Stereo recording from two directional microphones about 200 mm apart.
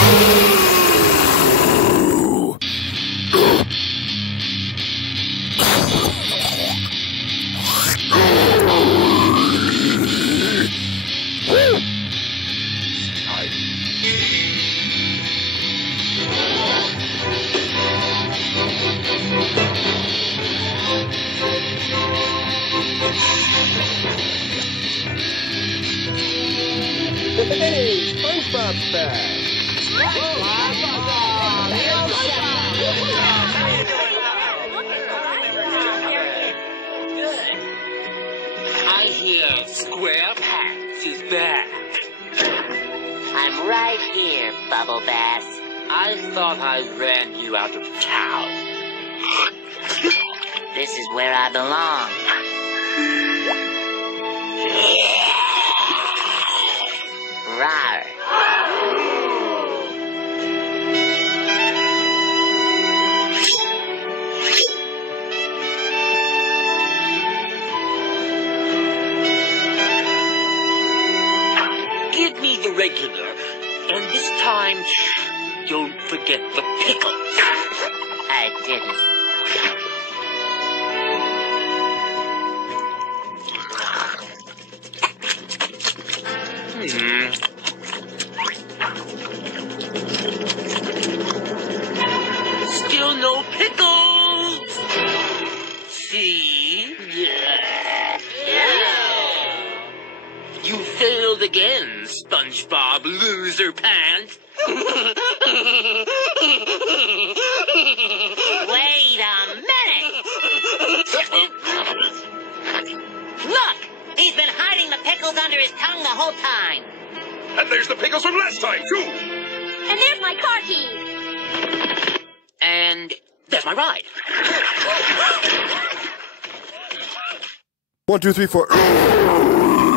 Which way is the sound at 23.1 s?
20° right (ahead or behind).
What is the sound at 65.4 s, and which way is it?
Music, 5° right (ahead or behind).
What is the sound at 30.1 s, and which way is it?
Music, centre (ahead or behind).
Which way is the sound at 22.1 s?
Centre (ahead or behind).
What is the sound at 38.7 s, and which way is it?
Music, 15° right (ahead or behind).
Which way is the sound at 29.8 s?
20° right (ahead or behind).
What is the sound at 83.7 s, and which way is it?
Dog, 10° right (ahead or behind).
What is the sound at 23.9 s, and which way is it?
Music, centre (ahead or behind).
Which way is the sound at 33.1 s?
20° right (ahead or behind).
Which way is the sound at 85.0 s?
10° right (ahead or behind).